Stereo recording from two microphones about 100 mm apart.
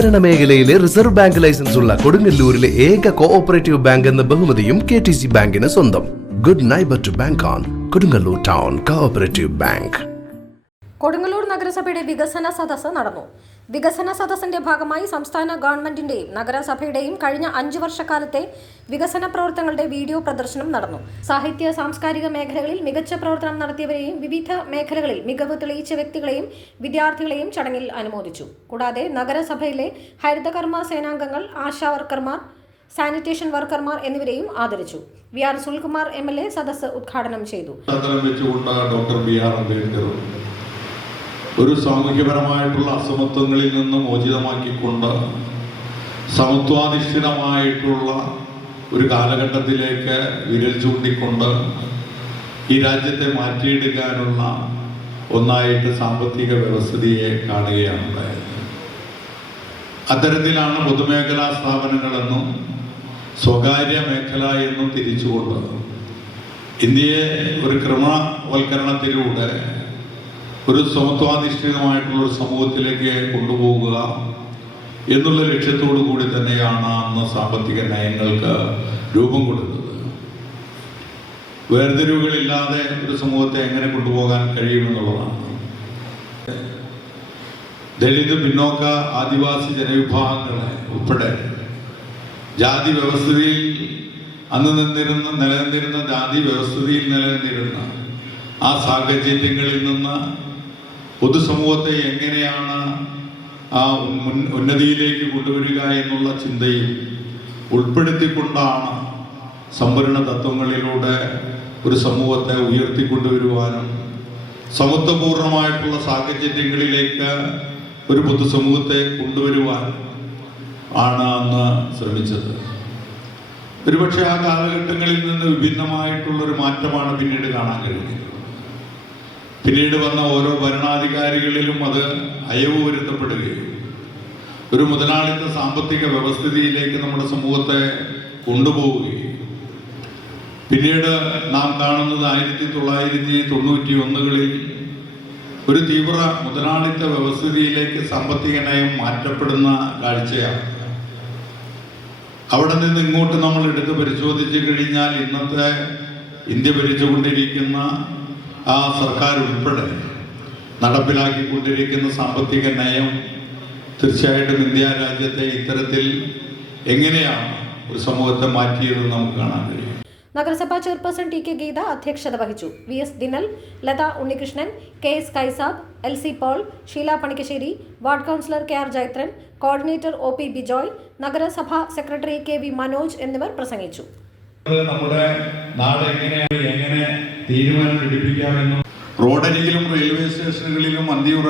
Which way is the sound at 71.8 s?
45° right (ahead or behind).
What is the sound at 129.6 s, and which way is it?
A man's voice, 45° right (ahead or behind).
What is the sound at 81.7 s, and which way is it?
Mantra, 45° right (ahead or behind).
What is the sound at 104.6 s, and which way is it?
A man's voice, 45° right (ahead or behind).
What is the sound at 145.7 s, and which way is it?
Speech, 45° right (ahead or behind).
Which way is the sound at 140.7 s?
45° right (ahead or behind).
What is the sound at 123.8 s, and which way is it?
A man's voice, 45° right (ahead or behind).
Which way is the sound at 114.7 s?
45° right (ahead or behind).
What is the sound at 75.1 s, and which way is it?
Mantra, 45° right (ahead or behind).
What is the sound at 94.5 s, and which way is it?
Mantra, 45° right (ahead or behind).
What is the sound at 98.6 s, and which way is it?
A man's voice, 45° right (ahead or behind).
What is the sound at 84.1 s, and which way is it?
Mantra, 45° right (ahead or behind).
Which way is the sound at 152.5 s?
45° right (ahead or behind).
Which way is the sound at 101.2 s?
45° right (ahead or behind).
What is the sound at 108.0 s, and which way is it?
A man's voice, 45° right (ahead or behind).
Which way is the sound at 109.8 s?
45° right (ahead or behind).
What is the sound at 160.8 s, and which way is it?
Speech, 45° right (ahead or behind).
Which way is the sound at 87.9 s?
45° right (ahead or behind).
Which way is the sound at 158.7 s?
45° right (ahead or behind).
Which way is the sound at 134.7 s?
45° right (ahead or behind).